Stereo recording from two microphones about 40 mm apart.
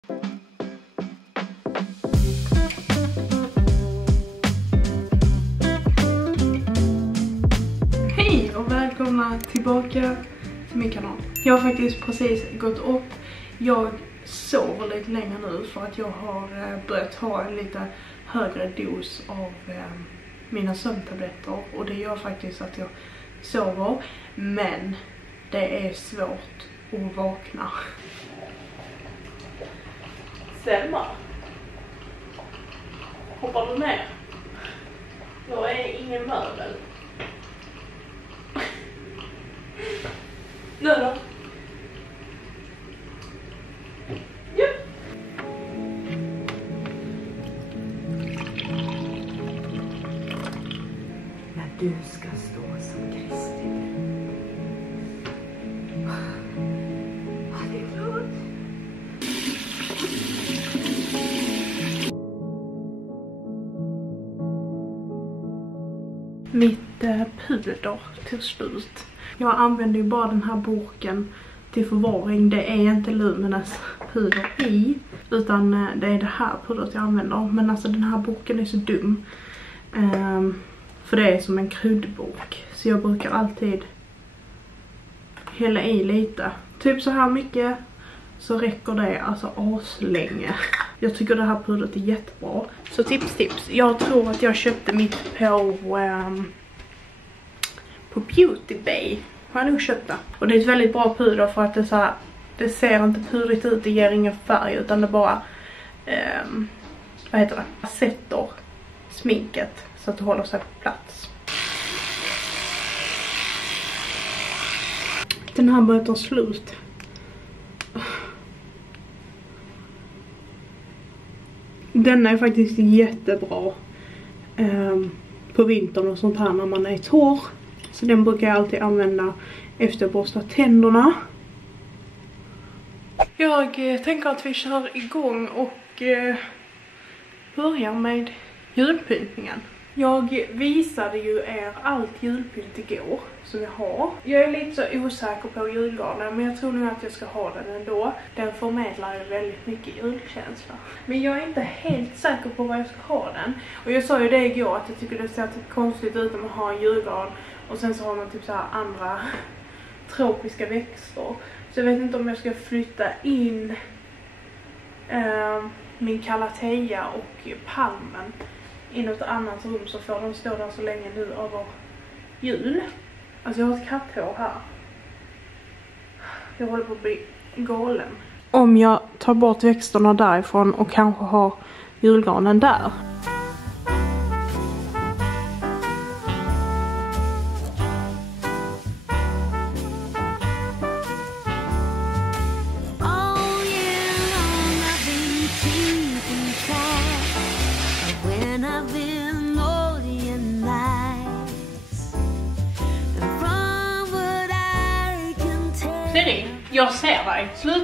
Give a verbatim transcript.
Hej och välkomna tillbaka till min kanal. Jag har faktiskt precis gått upp. Jag sover lite längre nu för att jag har börjat ha en lite högre dos av mina sömntabletter. Och det gör faktiskt att jag sover. Men det är svårt att vakna. Selma, hoppar du ner? Jag är ingen möbel. Nu då? Ja. När du ska stå som Kristi. Ja, det är klart. Mitt eh, puder till slut. Jag använder ju bara den här burken till förvaring. Det är inte Lumines puder i, utan det är det här pudret jag använder. Men alltså den här burken är så dum. Um, för det är som en kryddburk. Så jag brukar alltid hälla i lite. Typ så här mycket, så räcker det alltså aslänge. Jag tycker det här pudret är jättebra. Så tips tips. Jag tror att jag köpte mitt på... Um, på Beauty Bay. Har jag nog köpt det. Och det är ett väldigt bra puder för att det, så här, det ser inte pudrigt ut, det ger ingen färg utan det bara eh, vad heter det? Sätter sminket så att det håller sig på plats. Den här börjar ta slut. Den är faktiskt jättebra eh, på vintern och sånt här när man är torr. Så den brukar jag alltid använda efter att borsta tänderna. Jag eh, tänker att vi kör igång och eh, börjar med julpyntningen. Jag visade ju er allt julpynt igår som jag har. Jag är lite så osäker på julgarden, men jag tror nog att jag ska ha den ändå. Den förmedlar ju väldigt mycket julkänsla. Men jag är inte helt säker på vad jag ska ha den. Och jag sa ju det igår att jag tycker det ser typ konstigt ut om man har en julgarden. Och sen så har man typ så här andra tropiska växter. Så jag vet inte om jag ska flytta in eh, min Calathea och palmen i något annat rum, så får de stå där så länge nu över jul. Alltså jag har ett katthår här. Jag håller på att bli galen. Om jag tar bort växterna därifrån och kanske har julgranen där. Jag ser dig. Slut.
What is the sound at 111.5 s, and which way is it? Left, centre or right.
Ratchet, centre.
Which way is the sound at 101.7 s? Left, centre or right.
Right.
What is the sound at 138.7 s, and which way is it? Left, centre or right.
A woman's voice, centre.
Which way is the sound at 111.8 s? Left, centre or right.
Centre.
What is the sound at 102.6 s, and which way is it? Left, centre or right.
Speech, centre.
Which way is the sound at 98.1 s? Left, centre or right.
Centre.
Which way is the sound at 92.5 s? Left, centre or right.
Centre.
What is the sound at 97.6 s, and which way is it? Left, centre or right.
Finger snapping, centre.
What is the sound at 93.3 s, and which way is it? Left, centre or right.
Speech, centre.